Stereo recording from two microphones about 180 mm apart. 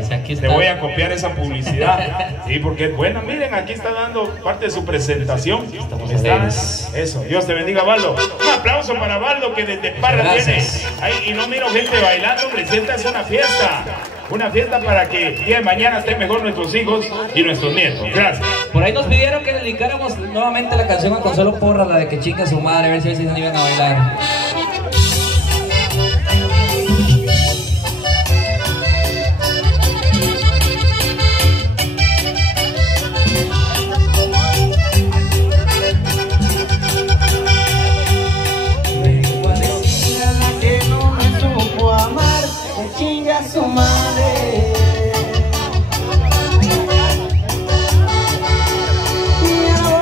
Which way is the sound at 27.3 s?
25° left (ahead or behind).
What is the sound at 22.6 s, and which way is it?
A man's voice, 60° left (ahead or behind).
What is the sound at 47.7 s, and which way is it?
Accordion, 20° left (ahead or behind).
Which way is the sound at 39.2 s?
75° left (ahead or behind).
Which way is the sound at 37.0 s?
85° left.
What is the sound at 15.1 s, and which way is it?
Speech, 10° left (ahead or behind).